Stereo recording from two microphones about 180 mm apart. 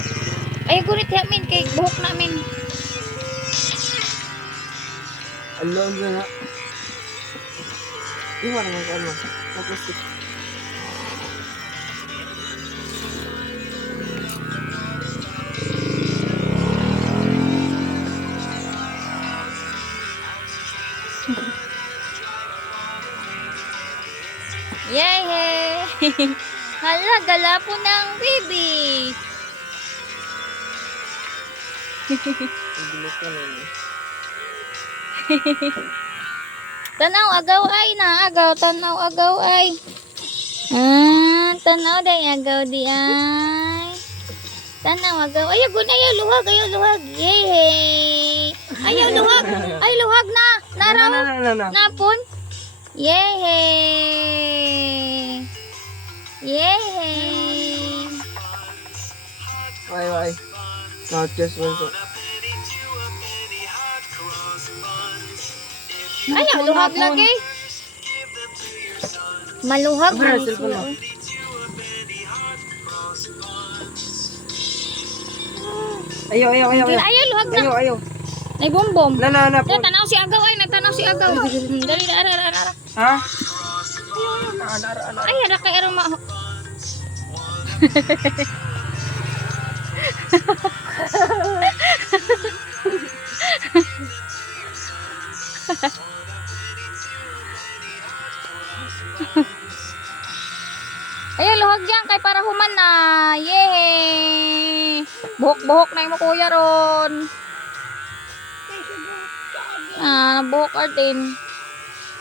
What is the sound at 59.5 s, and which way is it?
Electric shaver, 45° left (ahead or behind).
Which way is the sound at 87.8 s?
20° right (ahead or behind).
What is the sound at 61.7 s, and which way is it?
Music, 40° left (ahead or behind).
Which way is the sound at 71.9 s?
40° left (ahead or behind).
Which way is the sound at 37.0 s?
15° right (ahead or behind).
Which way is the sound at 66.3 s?
20° right (ahead or behind).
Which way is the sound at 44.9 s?
25° right (ahead or behind).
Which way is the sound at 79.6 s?
30° right (ahead or behind).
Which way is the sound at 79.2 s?
20° right (ahead or behind).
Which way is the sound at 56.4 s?
20° right (ahead or behind).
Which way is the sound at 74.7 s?
30° left (ahead or behind).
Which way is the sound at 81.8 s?
35° right (ahead or behind).